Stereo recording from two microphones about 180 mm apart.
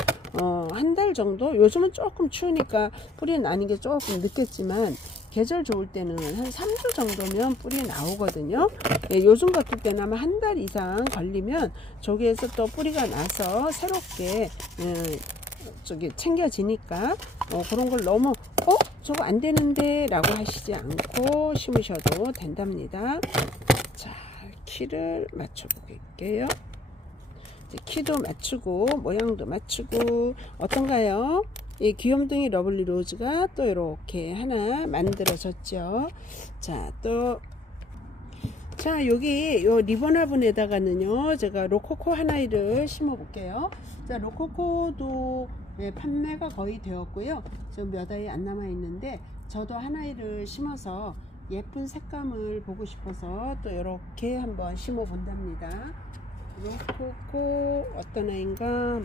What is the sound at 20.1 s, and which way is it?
Speech, 30° left (ahead or behind).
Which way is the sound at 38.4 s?
45° left (ahead or behind).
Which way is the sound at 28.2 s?
30° left (ahead or behind).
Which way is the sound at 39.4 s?
45° left (ahead or behind).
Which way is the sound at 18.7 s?
25° left (ahead or behind).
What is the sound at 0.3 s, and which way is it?
Speech, 20° left (ahead or behind).